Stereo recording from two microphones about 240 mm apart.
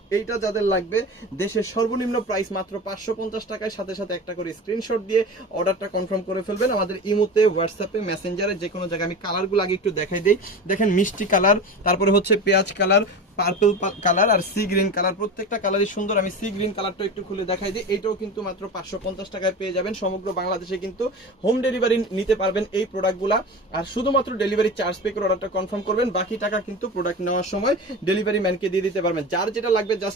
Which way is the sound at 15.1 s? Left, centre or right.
Left.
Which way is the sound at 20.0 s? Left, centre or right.
Left.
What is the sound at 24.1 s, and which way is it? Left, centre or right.
Speech, left.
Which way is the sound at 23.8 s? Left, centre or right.
Centre.